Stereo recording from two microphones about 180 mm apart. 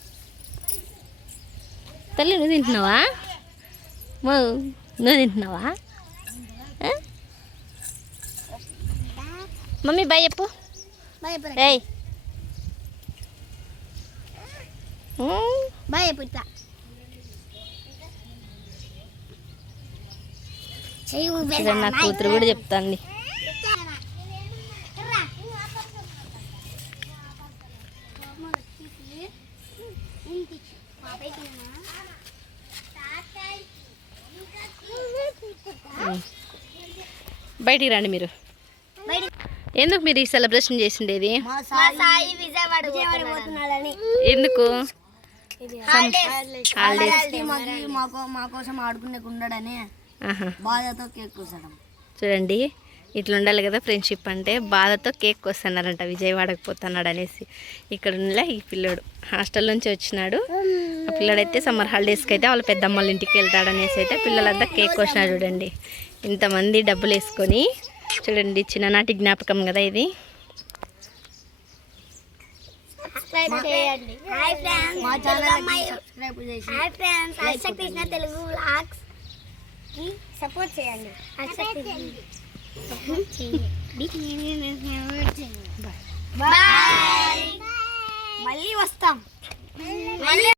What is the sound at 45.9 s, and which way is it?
A child's voice, 10° left (ahead or behind).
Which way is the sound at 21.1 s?
10° right (ahead or behind).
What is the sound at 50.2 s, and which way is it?
Speech, centre (ahead or behind).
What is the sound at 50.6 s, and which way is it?
Speech, 15° right (ahead or behind).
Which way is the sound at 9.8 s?
5° right (ahead or behind).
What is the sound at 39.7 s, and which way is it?
Speech, 10° right (ahead or behind).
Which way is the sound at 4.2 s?
Centre (ahead or behind).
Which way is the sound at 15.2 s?
10° right (ahead or behind).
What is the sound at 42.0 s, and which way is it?
Child singing, 80° right.